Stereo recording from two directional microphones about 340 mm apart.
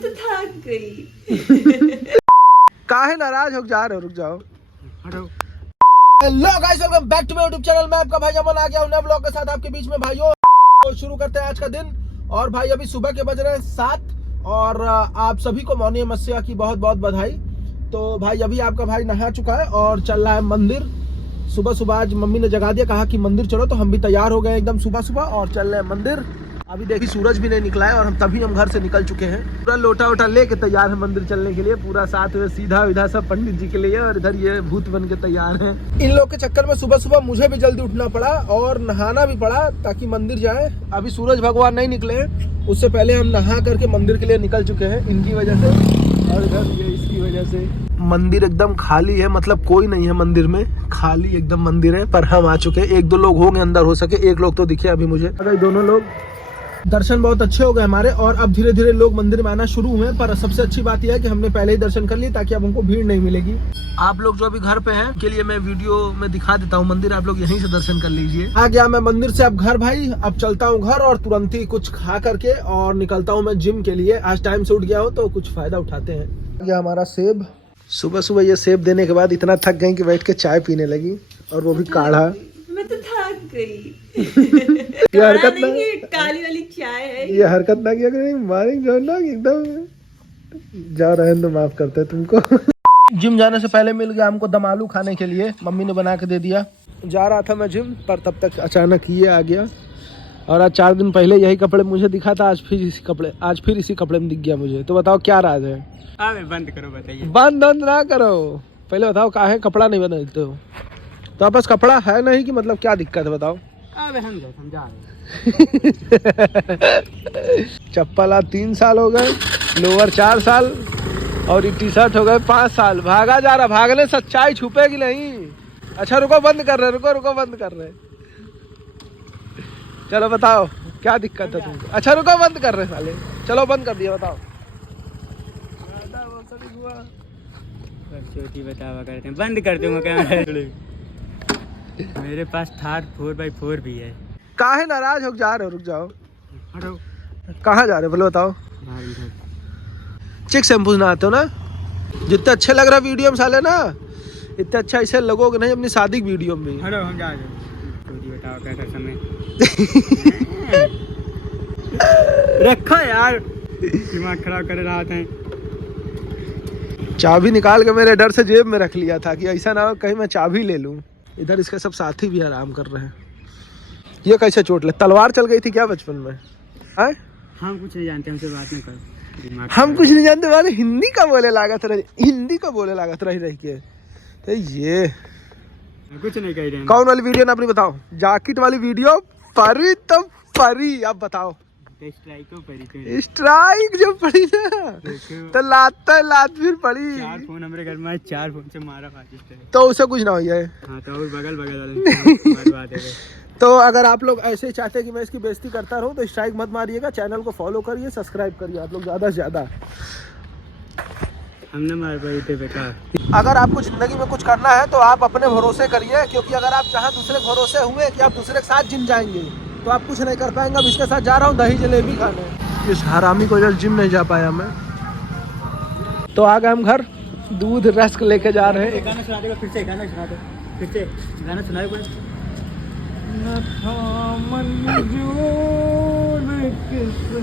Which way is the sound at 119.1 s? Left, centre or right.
Centre.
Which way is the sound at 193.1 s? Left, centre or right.
Centre.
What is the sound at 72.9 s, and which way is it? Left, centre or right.
Speech, centre.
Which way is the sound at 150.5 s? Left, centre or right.
Centre.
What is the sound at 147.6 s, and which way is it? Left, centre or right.
A man's voice, centre.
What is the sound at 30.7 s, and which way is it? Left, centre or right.
Speech, left.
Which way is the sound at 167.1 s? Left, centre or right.
Centre.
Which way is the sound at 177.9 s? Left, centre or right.
Right.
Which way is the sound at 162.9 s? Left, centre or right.
Centre.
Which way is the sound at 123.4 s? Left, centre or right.
Centre.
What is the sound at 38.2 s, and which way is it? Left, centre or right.
Speech, centre.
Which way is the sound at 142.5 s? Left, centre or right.
Centre.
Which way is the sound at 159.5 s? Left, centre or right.
Centre.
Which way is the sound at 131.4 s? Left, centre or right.
Centre.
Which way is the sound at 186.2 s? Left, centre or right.
Centre.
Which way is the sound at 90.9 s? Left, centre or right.
Centre.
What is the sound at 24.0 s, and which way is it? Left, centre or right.
Speech, centre.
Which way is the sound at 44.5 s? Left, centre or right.
Centre.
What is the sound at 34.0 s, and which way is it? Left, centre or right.
Speech, left.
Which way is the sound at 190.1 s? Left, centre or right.
Centre.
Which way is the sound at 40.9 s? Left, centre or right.
Centre.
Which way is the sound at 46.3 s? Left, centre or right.
Centre.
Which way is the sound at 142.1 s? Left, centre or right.
Centre.